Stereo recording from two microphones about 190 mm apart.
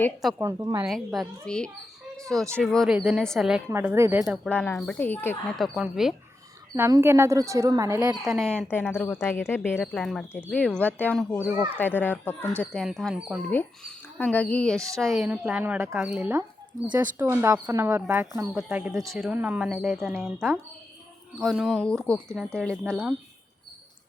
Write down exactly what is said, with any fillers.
ಹೇಗೆ ತೊಗೊಂಡು ಮನೆಗೆ ಬಂದ್ವಿ. ಸೊ ಶಿವರು ಇದನ್ನೇ ಸೆಲೆಕ್ಟ್ ಮಾಡಿದ್ರು, ಇದೇ ತಗೊಳ್ಳೋಣ ಅಂದ್ಬಿಟ್ಟು ಈ ಕೇಕ್ನೇ ತೊಗೊಂಡ್ವಿ. ನಮಗೇನಾದರೂ ಚಿರು ಮನೇಲೇ ಇರ್ತಾನೆ ಅಂತ ಏನಾದರೂ ಗೊತ್ತಾಗಿದೆ ಬೇರೆ ಪ್ಲ್ಯಾನ್ ಮಾಡ್ತಿದ್ವಿ. ಇವತ್ತೇ ಅವನು ಊರಿಗೆ ಹೋಗ್ತಾ ಇದ್ದಾರೆ ಅವ್ರ ಪಪ್ಪನ ಜೊತೆ ಅಂತ ಅಂದ್ಕೊಂಡ್ವಿ. ಹಾಗಾಗಿ ಎಕ್ಸ್ಟ್ರಾ ಏನು ಪ್ಲ್ಯಾನ್ ಮಾಡೋಕ್ಕಾಗಲಿಲ್ಲ. ಜಸ್ಟ್ ಒಂದು ಹಾಫ್ ಆನ್ ಅವರ್ ಬ್ಯಾಕ್ ನಮ್ಗೆ ಗೊತ್ತಾಗಿದ್ದು ಚಿರು ನಮ್ಮ ಮನೇಲೇ ಇದ್ದಾನೆ ಅಂತ. ಅವನು ಊರಿಗೆ ಹೋಗ್ತೀನಿ ಅಂತ ಹೇಳಿದ್ನಲ್ಲ,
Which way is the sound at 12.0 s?
10° left (ahead or behind).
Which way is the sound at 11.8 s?
10° left (ahead or behind).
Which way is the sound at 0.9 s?
Centre (ahead or behind).